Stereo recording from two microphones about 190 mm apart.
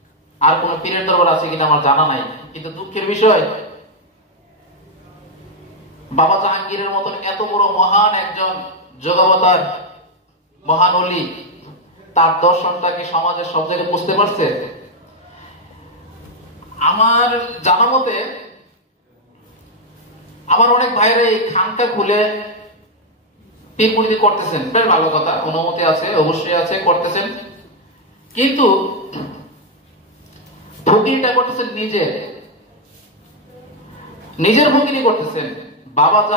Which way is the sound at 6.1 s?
40° left (ahead or behind).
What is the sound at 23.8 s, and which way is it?
A man's voice, 35° left (ahead or behind).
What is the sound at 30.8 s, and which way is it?
A man's voice, 35° left (ahead or behind).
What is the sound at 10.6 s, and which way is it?
A man's voice, 35° left (ahead or behind).